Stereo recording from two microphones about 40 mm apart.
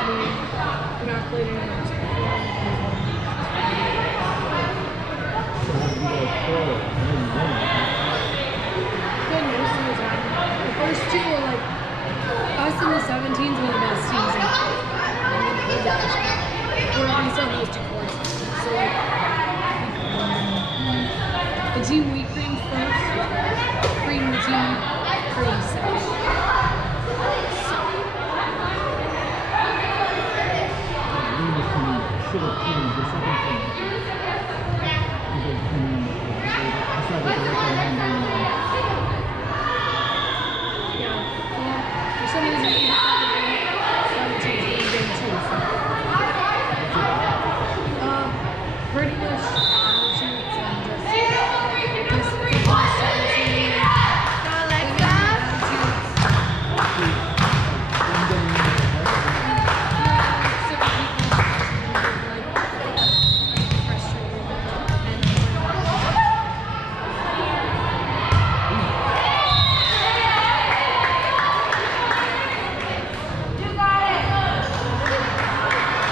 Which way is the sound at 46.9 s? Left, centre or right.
Left.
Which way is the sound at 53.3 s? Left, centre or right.
Left.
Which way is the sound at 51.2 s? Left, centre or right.
Left.